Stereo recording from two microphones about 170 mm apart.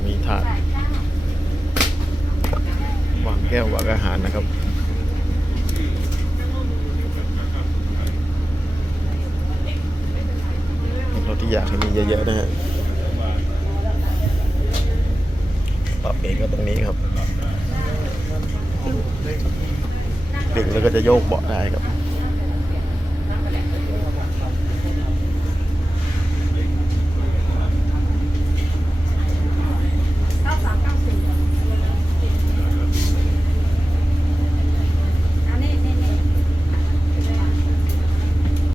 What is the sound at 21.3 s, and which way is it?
Speech, 25° right (ahead or behind).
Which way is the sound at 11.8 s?
25° right (ahead or behind).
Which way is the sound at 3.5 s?
10° right (ahead or behind).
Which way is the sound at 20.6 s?
15° right (ahead or behind).